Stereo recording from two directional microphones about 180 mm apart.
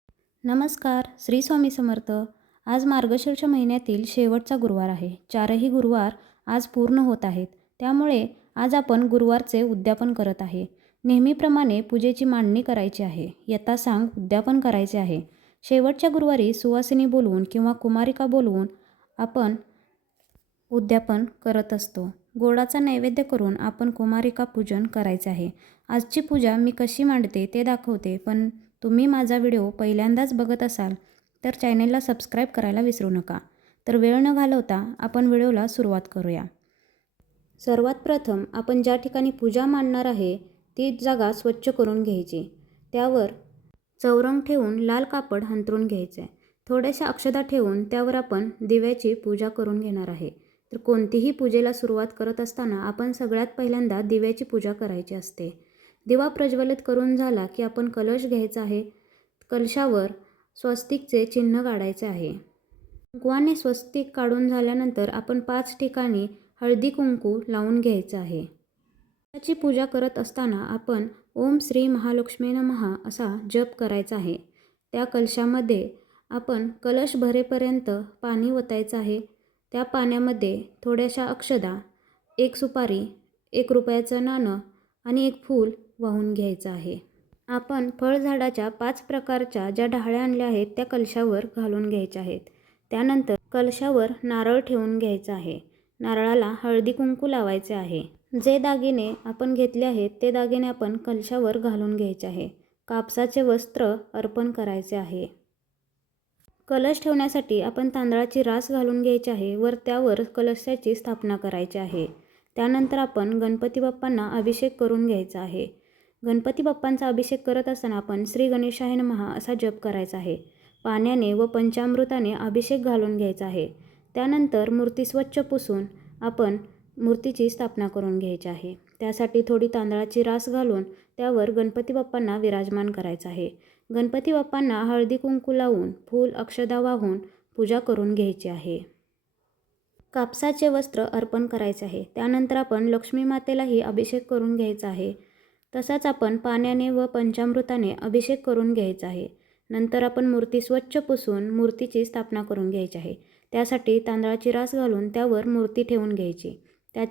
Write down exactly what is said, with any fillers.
नमस्कार, श्री स्वामी समर्थ। आज मार्गशीर्ष महिन्यातील शेवटचा गुरुवार आहे। चारही गुरुवार आज पूर्ण होत आहेत, त्यामुळे आज आपण गुरुवारचे उद्यापन करत आहे। नेहमीप्रमाणे पूजेची मांडणी करायची आहे, यथासांग उद्यापन करायचे आहे। शेवटच्या गुरुवारी सुवासिनी बोलवून किंवा कुमारिका बोलवून आपण उद्यापन करत असतो। गोडाचा नैवेद्य करून आपण कुमारिका पूजन करायचे आहे। आजची पूजा मी कशी मांडते ते दाखवते, पण तुम्ही माझा व्हिडिओ पहिल्यांदाच बघत असाल तर चॅनेलला सबस्क्राईब करायला विसरू नका। तर वेळ न घालवता आपण व्हिडिओला सुरुवात करूया। सर्वात प्रथम आपण ज्या ठिकाणी पूजा मांडणार आहे ती जागा स्वच्छ करून घ्यायची। त्यावर चौरंग ठेवून लाल कापड अंथरून घ्यायचे। थोड्याशा अक्षता ठेवून त्यावर आपण दिव्याची पूजा करून घेणार आहे। तर कोणतीही पूजेला सुरुवात करत असताना आपण सगळ्यात पहिल्यांदा दिव्याची पूजा करायची असते। दिवा प्रज्वलित करून झाला की आपण कलश घ्यायचा आहे। कलशावर स्वस्तिकचे चिन्ह काढायचे आहे। कुंकवाने स्वस्तिक काढून झाल्यानंतर आपण पाच ठिकाणी हळदी कुंकू लावून घ्यायचं आहे। त्याची पूजा करत असताना आपण ओम श्री महालक्ष्मी नमः असा जप करायचा आहे। त्या कलशामध्ये आपण कलश भरेपर्यंत पाणी ओतायचं आहे। त्या पाण्यामध्ये थोड्याशा अक्षदा, एक सुपारी, एक रुपयाचं नाणं आणि एक फूल वाहून घ्यायचं आहे। आपण फळझाडाच्या पाच प्रकारच्या ज्या डहाळ्या आणल्या आहेत त्या कलशावर घालून घ्यायच्या आहेत। त्यानंतर कलशावर नारळ ठेवून घ्यायचा आहे। नारळाला हळदी कुंकू लावायचे आहे। जे दागिने आपण घेतले आहेत ते दागिने आपण कलशावर घालून घ्यायचे आहे। कापसाचे वस्त्र अर्पण करायचे आहे। कलश ठेवण्यासाठी आपण तांदळाची रास घालून घ्यायची आहे वर त्यावर कलशाची स्थापना करायची आहे। त्यानंतर आपण गणपती बाप्पांना अभिषेक करून घ्यायचा आहे। गणपती बाप्पांचा अभिषेक करत असताना आपण श्री गणेशाय नमः असा जप करायचा आहे। पाण्याने व पंचामृताने अभिषेक घालून घ्यायचा आहे। त्यानंतर मूर्ती स्वच्छ पुसून आपण मूर्तीची स्थापना करून घ्यायची आहे। त्यासाठी थोडी तांदळाची रास घालून त्यावर गणपती बाप्पांना विराजमान करायचं आहे। गणपती बाप्पांना हळदी कुंकू लावून फूल अक्षदा वाहून पूजा करून घ्यायची आहे। कापसाचे वस्त्र अर्पण करायचे आहे। त्यानंतर आपण लक्ष्मी मातेलाही अभिषेक करून घ्यायचा आहे। तसाच आपण पाण्याने व पंचामृताने अभिषेक करून घ्यायचा आहे। नंतर आपण मूर्ती स्वच्छ पुसून मूर्तीची स्थापना करून घ्यायची आहे। त्यासाठी तांदळाची रास घालून त्यावर मूर्ती ठेवून घ्यायची। त्या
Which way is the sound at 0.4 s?
40° right (ahead or behind).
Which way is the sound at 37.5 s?
20° right (ahead or behind).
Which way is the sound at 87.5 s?
5° right (ahead or behind).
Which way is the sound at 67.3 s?
20° right (ahead or behind).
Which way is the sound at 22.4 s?
45° right (ahead or behind).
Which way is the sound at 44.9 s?
15° right (ahead or behind).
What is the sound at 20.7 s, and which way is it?
A woman's voice, 45° right (ahead or behind).